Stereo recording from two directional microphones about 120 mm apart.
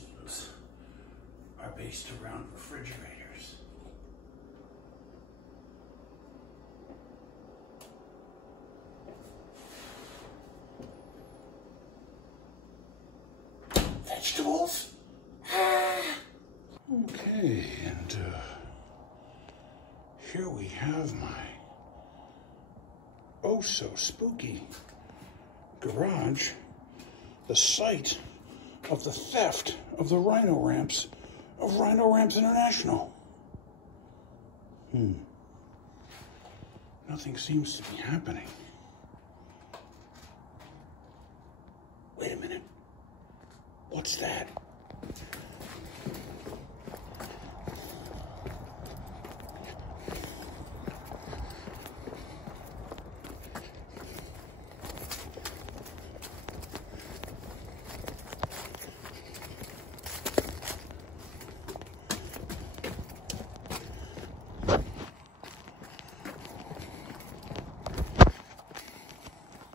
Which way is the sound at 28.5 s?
25° left (ahead or behind).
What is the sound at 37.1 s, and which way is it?
A man's voice, centre (ahead or behind).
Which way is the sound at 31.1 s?
25° left (ahead or behind).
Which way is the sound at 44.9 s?
85° right.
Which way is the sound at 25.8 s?
15° left (ahead or behind).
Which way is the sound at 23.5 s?
10° left (ahead or behind).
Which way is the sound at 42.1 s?
25° left (ahead or behind).